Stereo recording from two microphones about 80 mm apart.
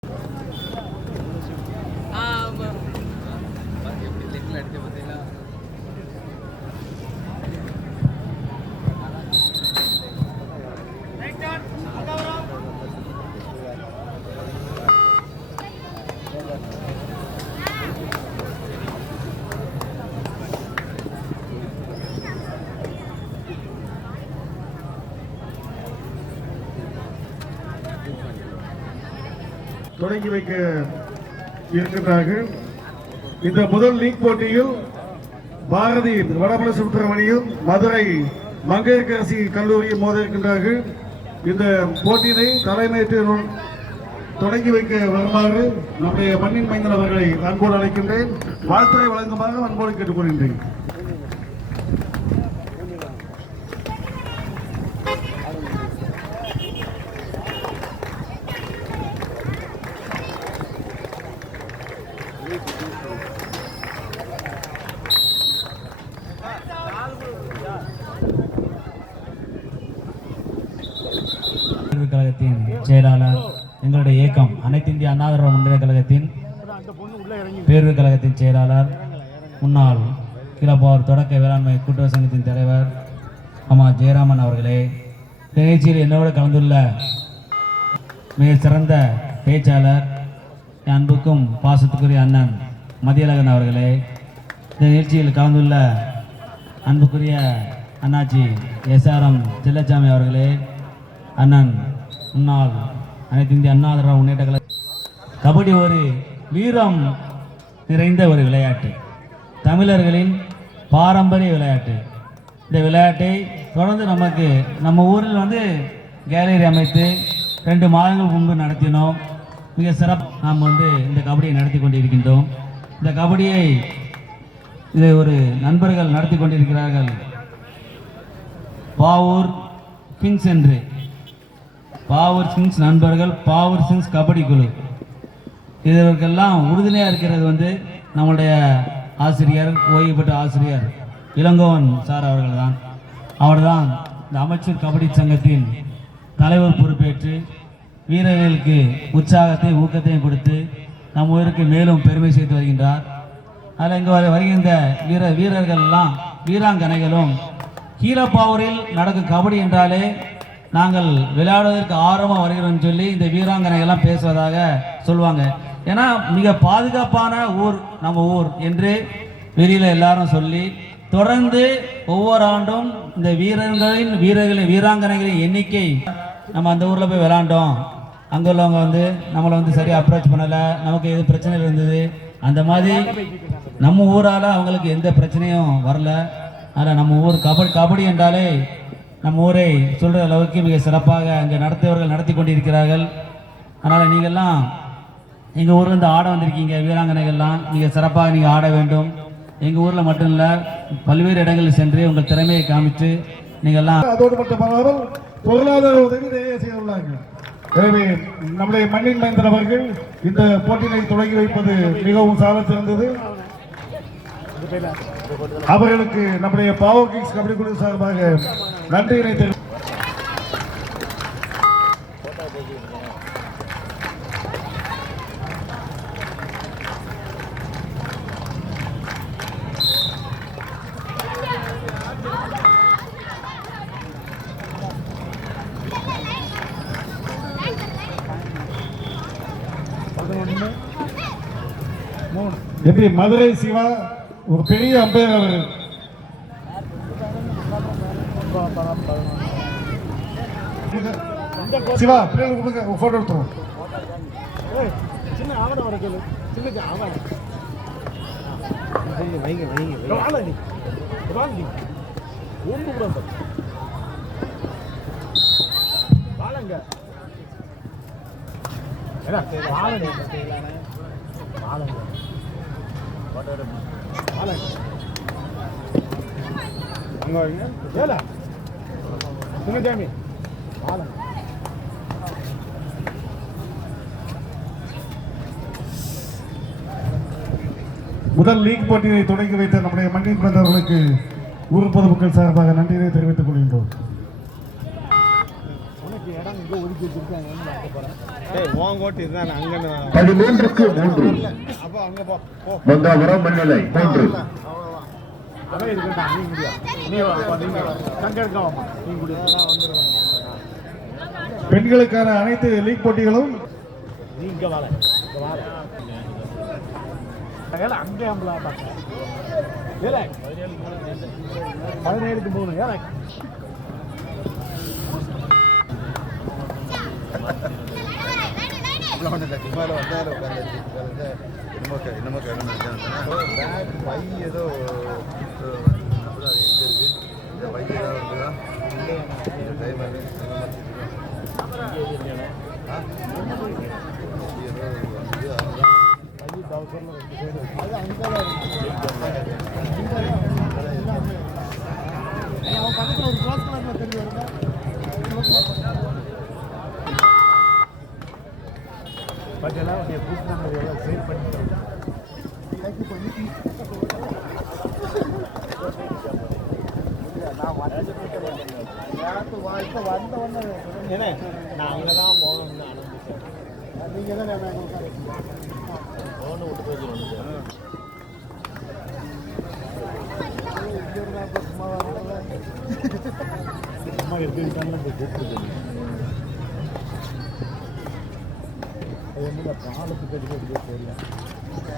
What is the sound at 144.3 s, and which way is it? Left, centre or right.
A man's voice, centre.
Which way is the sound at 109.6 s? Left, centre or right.
Centre.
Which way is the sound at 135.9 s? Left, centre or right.
Centre.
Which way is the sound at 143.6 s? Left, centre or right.
Centre.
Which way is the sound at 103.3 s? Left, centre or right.
Centre.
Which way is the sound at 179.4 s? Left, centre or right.
Centre.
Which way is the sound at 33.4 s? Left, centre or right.
Centre.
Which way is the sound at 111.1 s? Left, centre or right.
Centre.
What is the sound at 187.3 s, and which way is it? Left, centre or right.
A man's voice, centre.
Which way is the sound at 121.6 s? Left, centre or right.
Centre.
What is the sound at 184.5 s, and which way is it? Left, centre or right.
A man's voice, centre.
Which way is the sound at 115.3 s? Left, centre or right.
Centre.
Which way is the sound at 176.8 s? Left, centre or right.
Centre.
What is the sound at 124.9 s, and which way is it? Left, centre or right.
A man's voice, centre.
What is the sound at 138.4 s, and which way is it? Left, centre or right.
A man's voice, centre.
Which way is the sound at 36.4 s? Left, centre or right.
Centre.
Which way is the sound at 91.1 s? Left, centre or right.
Centre.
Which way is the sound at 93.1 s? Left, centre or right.
Centre.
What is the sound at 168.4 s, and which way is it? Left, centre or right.
A man's voice, centre.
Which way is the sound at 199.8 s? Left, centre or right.
Right.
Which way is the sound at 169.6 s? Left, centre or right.
Right.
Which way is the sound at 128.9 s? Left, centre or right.
Centre.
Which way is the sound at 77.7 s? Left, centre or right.
Centre.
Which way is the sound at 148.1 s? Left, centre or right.
Centre.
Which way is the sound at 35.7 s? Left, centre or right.
Centre.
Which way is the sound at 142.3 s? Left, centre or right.
Centre.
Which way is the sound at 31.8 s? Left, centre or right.
Centre.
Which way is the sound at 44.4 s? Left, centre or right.
Centre.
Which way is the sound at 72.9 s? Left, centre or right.
Right.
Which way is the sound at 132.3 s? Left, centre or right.
Centre.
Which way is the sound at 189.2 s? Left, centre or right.
Centre.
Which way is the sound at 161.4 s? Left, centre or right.
Centre.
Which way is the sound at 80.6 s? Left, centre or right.
Centre.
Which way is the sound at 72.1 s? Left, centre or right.
Right.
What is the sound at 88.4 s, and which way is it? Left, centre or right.
A man's voice, centre.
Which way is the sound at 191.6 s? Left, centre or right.
Centre.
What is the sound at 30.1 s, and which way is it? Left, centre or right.
Speech, centre.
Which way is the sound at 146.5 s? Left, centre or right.
Centre.